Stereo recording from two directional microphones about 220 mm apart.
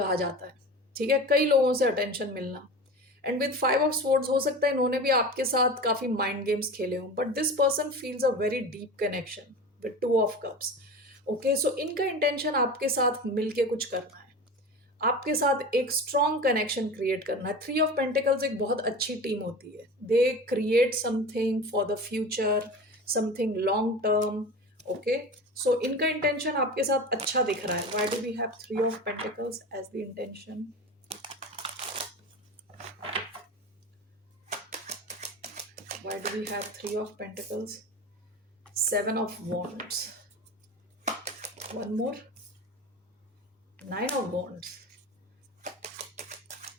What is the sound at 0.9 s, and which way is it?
Speech, 45° right (ahead or behind).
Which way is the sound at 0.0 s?
45° right (ahead or behind).